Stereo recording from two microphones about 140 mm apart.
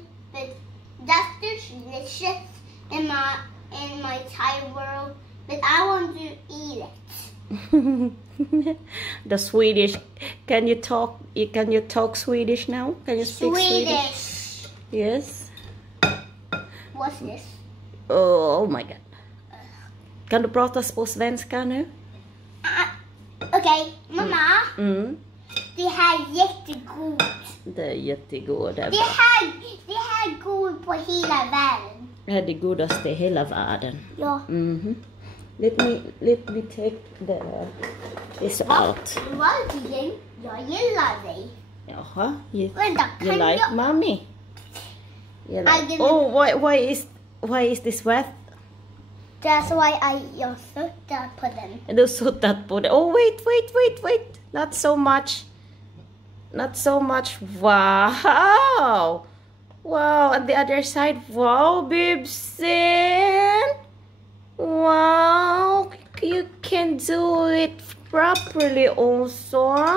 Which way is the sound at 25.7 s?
10° left (ahead or behind).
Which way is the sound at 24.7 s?
10° right (ahead or behind).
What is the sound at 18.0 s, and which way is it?
Speech, 15° right (ahead or behind).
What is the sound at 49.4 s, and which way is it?
Child singing, 20° left (ahead or behind).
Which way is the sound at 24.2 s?
10° left (ahead or behind).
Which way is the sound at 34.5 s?
90° left.